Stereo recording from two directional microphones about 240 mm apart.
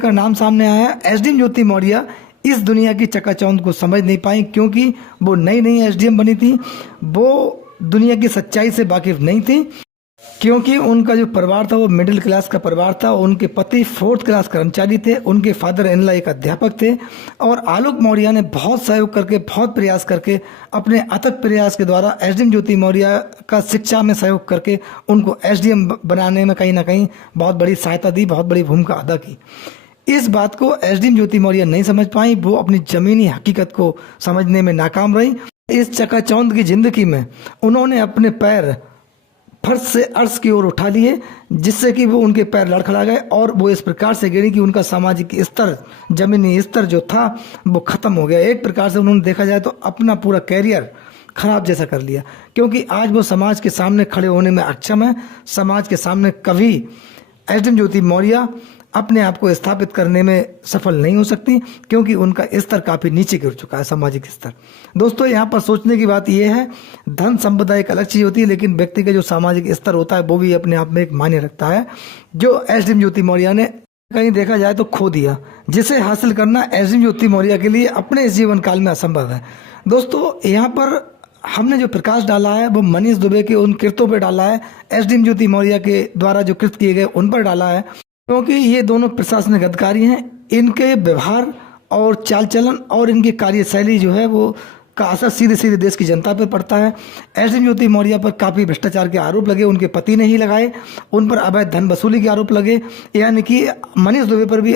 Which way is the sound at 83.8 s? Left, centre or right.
Left.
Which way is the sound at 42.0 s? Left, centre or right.
Left.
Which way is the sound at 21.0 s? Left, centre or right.
Left.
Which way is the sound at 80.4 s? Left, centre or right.
Left.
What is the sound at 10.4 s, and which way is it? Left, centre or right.
Speech, left.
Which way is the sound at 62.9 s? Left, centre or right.
Left.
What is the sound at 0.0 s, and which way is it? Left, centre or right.
Speech, left.